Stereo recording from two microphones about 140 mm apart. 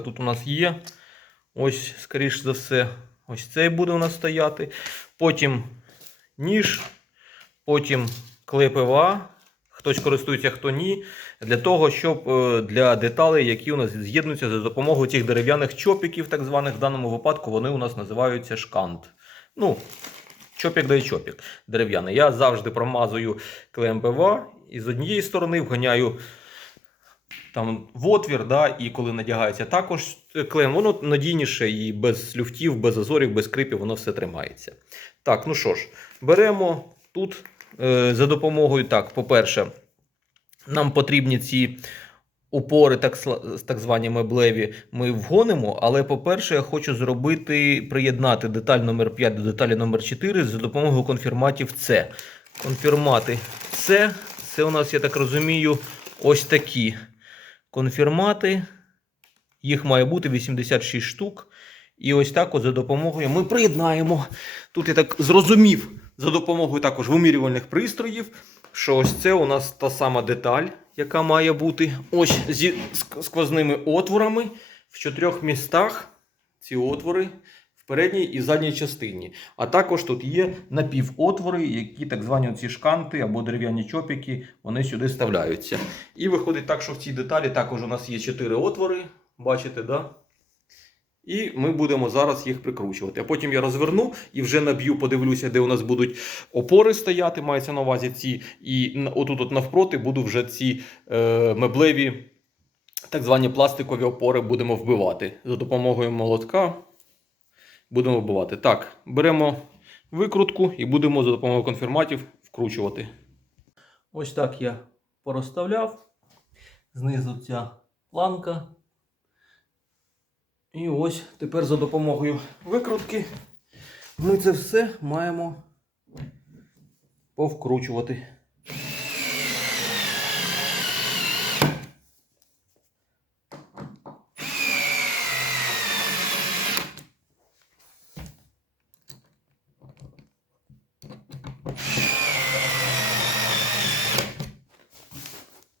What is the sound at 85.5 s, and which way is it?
Speech, 40° right (ahead or behind).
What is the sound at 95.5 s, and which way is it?
Speech, 5° right (ahead or behind).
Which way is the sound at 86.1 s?
10° right (ahead or behind).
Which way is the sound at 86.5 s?
Centre (ahead or behind).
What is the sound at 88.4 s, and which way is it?
Speech, 10° left (ahead or behind).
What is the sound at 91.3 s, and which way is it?
Speech, 25° right (ahead or behind).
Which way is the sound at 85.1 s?
25° right (ahead or behind).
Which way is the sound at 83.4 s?
5° right (ahead or behind).